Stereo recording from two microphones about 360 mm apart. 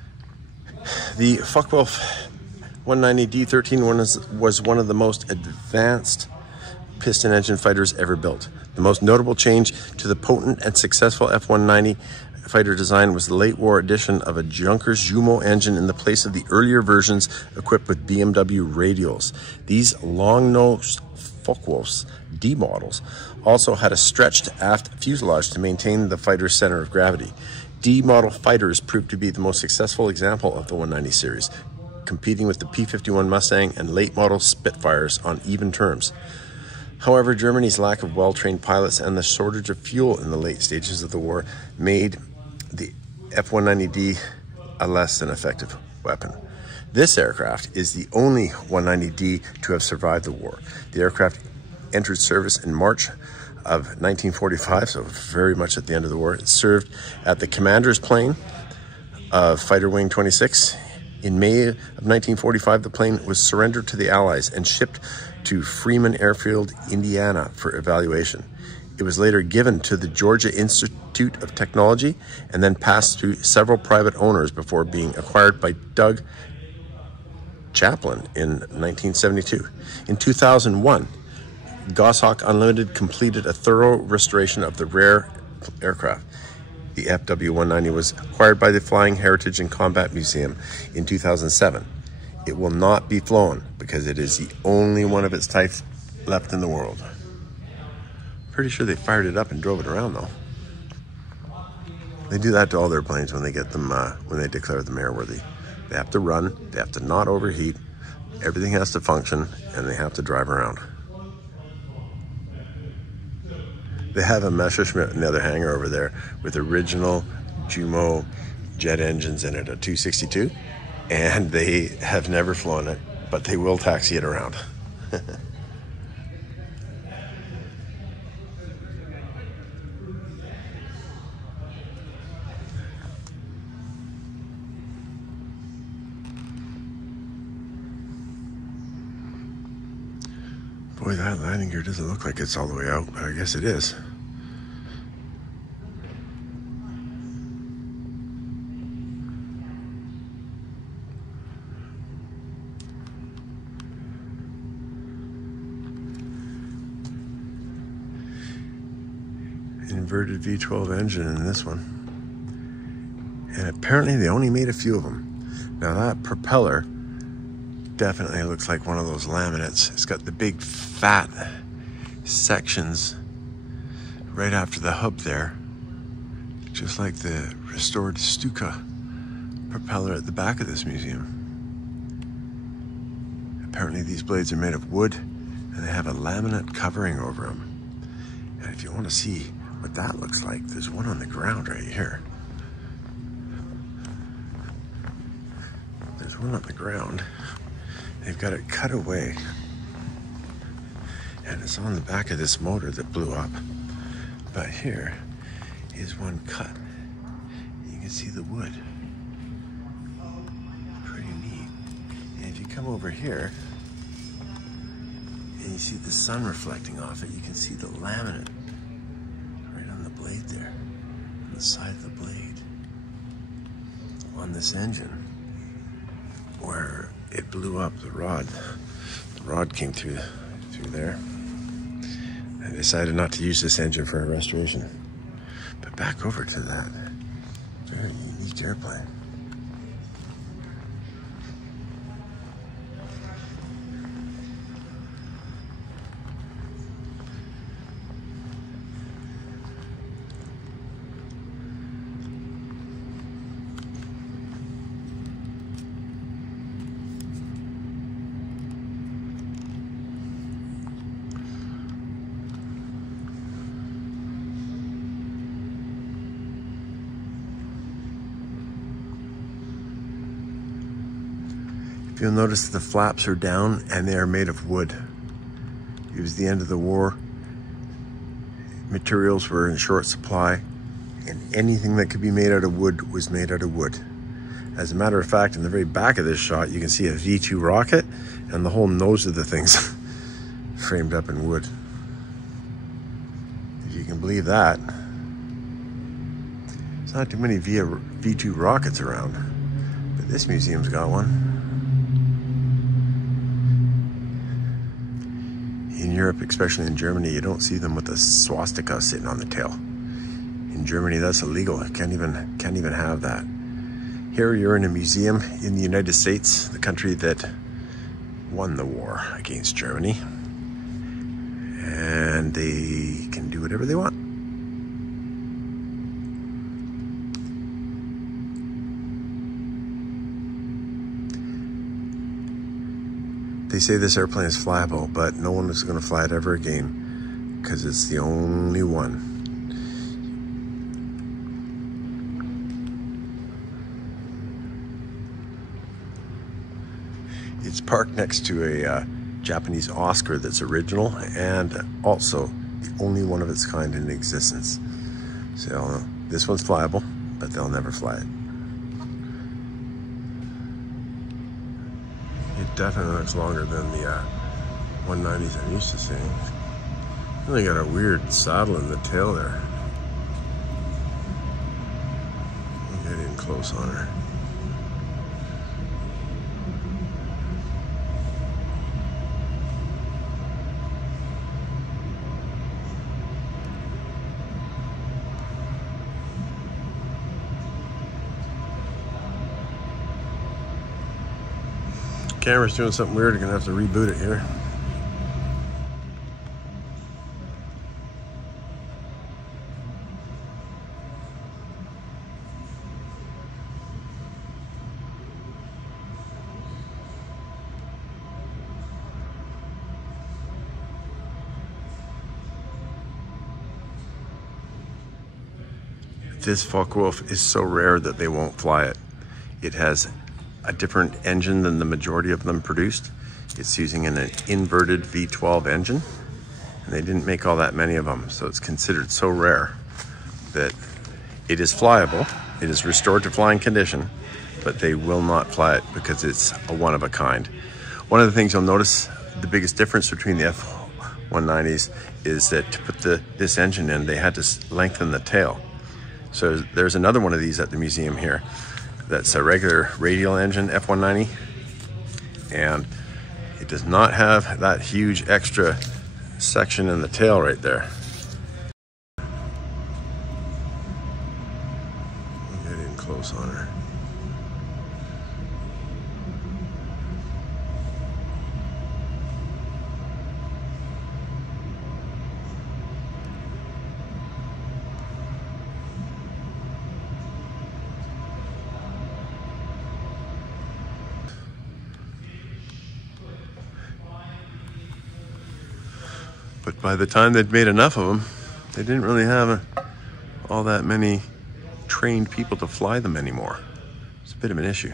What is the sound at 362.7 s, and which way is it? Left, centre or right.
Speech, centre.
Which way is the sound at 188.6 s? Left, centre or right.
Centre.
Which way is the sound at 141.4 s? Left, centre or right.
Centre.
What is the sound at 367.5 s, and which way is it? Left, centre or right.
Speech, centre.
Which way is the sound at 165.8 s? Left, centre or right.
Centre.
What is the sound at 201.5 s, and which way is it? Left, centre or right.
A man's voice, centre.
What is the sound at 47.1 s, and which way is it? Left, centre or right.
Speech, centre.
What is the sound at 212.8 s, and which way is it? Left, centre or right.
Speech, centre.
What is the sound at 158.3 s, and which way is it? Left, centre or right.
Vehicle, centre.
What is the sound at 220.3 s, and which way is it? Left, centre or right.
Speech, centre.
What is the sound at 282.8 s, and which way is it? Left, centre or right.
Speech, centre.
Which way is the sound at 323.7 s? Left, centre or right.
Centre.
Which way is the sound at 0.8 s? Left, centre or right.
Centre.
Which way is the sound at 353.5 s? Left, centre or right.
Centre.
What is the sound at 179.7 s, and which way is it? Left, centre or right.
Speech, centre.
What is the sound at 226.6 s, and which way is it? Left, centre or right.
Speech, centre.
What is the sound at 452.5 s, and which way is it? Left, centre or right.
Speech, centre.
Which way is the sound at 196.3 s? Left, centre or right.
Centre.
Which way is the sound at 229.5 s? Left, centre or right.
Centre.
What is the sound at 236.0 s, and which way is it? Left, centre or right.
Speech, centre.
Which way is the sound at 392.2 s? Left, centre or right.
Centre.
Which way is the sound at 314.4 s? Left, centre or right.
Centre.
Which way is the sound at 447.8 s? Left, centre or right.
Centre.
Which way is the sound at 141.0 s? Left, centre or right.
Centre.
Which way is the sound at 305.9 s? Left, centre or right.
Centre.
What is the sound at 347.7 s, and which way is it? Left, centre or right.
Speech, centre.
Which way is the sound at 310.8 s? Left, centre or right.
Centre.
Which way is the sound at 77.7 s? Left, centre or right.
Centre.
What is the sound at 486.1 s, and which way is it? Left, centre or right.
A man's voice, centre.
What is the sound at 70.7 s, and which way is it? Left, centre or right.
Speech, centre.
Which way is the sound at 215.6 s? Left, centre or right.
Centre.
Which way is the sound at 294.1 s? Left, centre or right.
Centre.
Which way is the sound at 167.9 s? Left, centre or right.
Centre.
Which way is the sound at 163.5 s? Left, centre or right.
Centre.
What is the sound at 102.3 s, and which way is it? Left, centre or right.
Speech, centre.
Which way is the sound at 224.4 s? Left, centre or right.
Centre.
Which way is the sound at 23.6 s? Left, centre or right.
Centre.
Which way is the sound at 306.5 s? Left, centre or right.
Centre.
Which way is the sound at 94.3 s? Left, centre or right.
Centre.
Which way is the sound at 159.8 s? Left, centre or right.
Centre.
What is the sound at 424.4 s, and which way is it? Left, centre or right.
Speech, centre.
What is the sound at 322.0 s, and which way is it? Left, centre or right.
Mantra, centre.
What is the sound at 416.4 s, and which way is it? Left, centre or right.
Speech, centre.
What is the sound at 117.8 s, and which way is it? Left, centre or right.
A man's voice, centre.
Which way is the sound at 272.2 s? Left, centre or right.
Centre.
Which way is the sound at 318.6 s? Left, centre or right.
Centre.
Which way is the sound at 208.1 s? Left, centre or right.
Centre.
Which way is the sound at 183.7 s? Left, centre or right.
Centre.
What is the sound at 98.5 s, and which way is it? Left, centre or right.
Speech, centre.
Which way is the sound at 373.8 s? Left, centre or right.
Centre.